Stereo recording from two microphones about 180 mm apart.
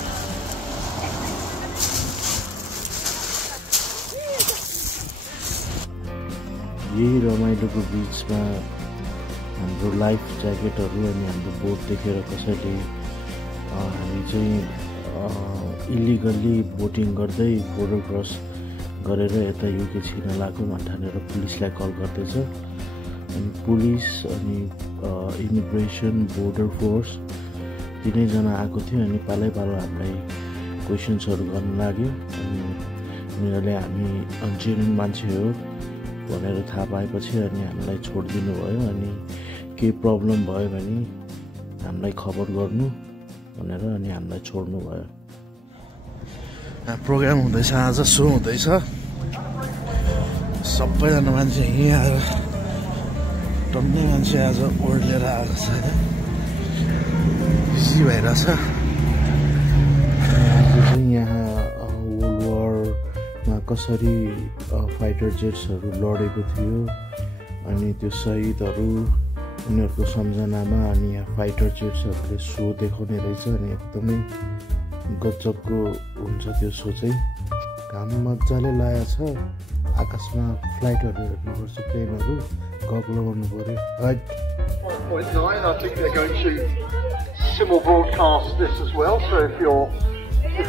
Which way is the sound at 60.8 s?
10° left (ahead or behind).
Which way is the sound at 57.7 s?
20° right (ahead or behind).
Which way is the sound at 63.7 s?
5° left (ahead or behind).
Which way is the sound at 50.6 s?
25° right (ahead or behind).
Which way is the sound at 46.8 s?
20° right (ahead or behind).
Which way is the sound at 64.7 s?
Centre (ahead or behind).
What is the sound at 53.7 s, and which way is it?
Speech, 35° right (ahead or behind).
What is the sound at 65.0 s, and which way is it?
Speech, 5° left (ahead or behind).